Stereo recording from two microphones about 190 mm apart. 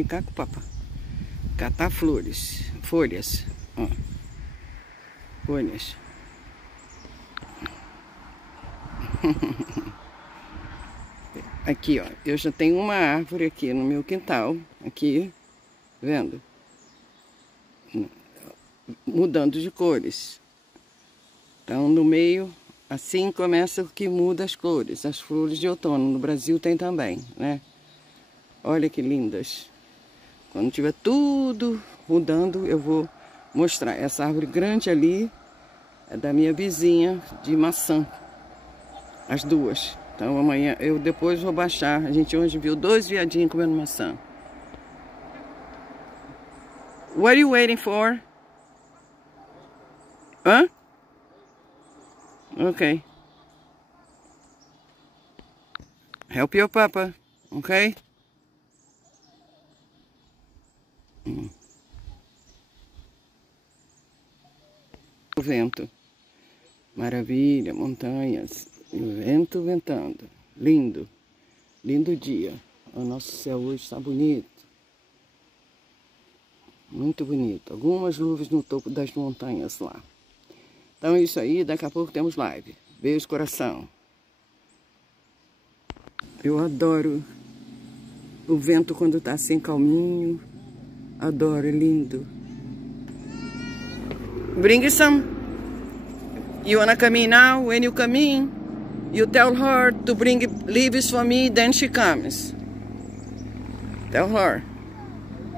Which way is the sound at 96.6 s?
5° right (ahead or behind).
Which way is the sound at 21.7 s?
Centre (ahead or behind).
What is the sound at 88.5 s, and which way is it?
Speech, 10° right (ahead or behind).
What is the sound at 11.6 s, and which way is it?
Speech, 5° left (ahead or behind).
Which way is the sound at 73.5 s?
25° right (ahead or behind).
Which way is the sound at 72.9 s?
20° right (ahead or behind).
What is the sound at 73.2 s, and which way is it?
Speech, 10° right (ahead or behind).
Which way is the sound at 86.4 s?
10° right (ahead or behind).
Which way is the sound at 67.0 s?
Centre (ahead or behind).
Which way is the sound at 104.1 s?
Centre (ahead or behind).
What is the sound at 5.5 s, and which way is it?
Speech, centre (ahead or behind).